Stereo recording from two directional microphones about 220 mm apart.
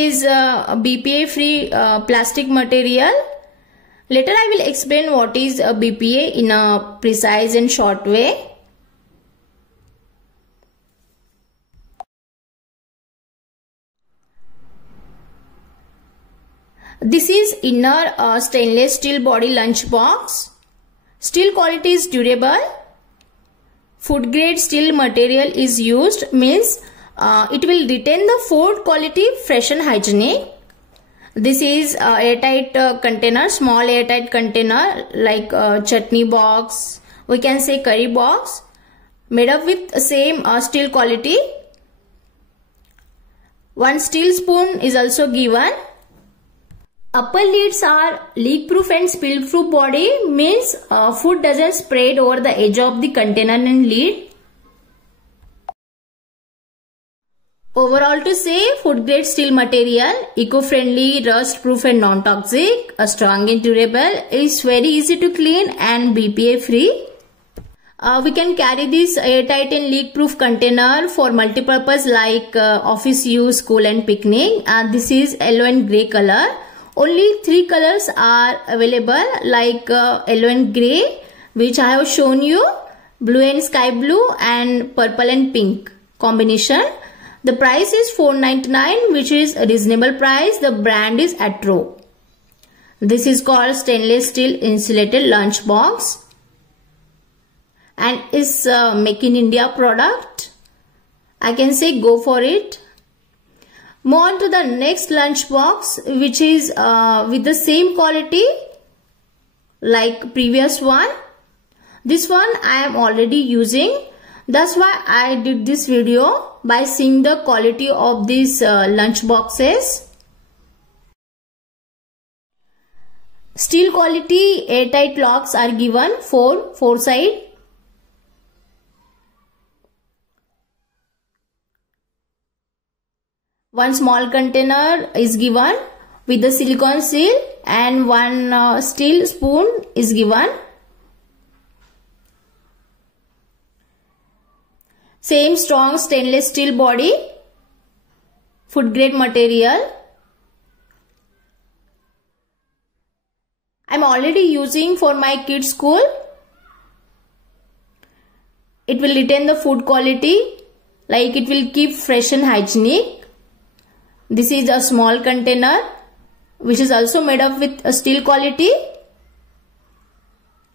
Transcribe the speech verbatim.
is uh, B P A free uh, plastic material. Later I will explain what is a B P A in a precise and short way. This is inner uh, stainless steel body lunch box. Steel quality is durable. Food grade steel material is used, means uh, it will retain the food quality fresh and hygienic. This is uh, airtight uh, container, small airtight container like uh, chutney box, we can say curry box, made up with same uh, steel quality. One steel spoon is also given. Upper lids are leak proof and spill proof body, means uh, food doesn't spread over the edge of the container and lid. Overall to say, food grade steel material, eco-friendly, rust proof and non-toxic, uh, strong and durable, is very easy to clean and B P A free. Uh, we can carry this airtight and leak proof container for multi-purpose like uh, office use, school and picnic. Uh, this is yellow and grey color. Only three colors are available like uh, yellow and grey, which I have shown you, blue and sky blue, and purple and pink combination. The price is four ninety-nine, which is a reasonable price. The brand is Atro. This is called stainless steel insulated lunch box and is uh, Make in India product. I can say go for it. Move on to the next lunch box, which is uh, with the same quality like previous one. This one I am already using. That's why I did this video by seeing the quality of these uh, lunch boxes. Steel quality airtight locks are given, four, four side. One small container is given with the silicone seal and one uh, steel spoon is given. Same strong stainless steel body, food grade material. I am already using for my kids' school. It will retain the food quality, like it will keep fresh and hygienic. This is a small container which is also made up with a steel quality.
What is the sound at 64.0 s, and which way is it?
A woman's voice, 40° left (ahead or behind).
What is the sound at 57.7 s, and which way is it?
A woman's voice, 40° left (ahead or behind).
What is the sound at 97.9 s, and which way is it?
A woman's voice, 40° left (ahead or behind).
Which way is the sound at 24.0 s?
45° left (ahead or behind).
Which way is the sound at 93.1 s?
40° left (ahead or behind).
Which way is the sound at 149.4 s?
35° left (ahead or behind).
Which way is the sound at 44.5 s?
40° left (ahead or behind).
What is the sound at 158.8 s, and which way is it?
A woman's voice, 35° left (ahead or behind).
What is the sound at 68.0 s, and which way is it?
A woman's voice, 40° left (ahead or behind).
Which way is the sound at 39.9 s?
45° left (ahead or behind).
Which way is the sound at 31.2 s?
40° left (ahead or behind).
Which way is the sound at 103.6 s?
40° left (ahead or behind).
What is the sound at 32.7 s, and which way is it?
Speech, 60° left (ahead or behind).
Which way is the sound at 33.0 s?
45° left (ahead or behind).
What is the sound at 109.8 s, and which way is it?
A woman's voice, 40° left (ahead or behind).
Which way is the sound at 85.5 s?
40° left (ahead or behind).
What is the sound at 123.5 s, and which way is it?
A woman's voice, 35° left (ahead or behind).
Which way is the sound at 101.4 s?
40° left (ahead or behind).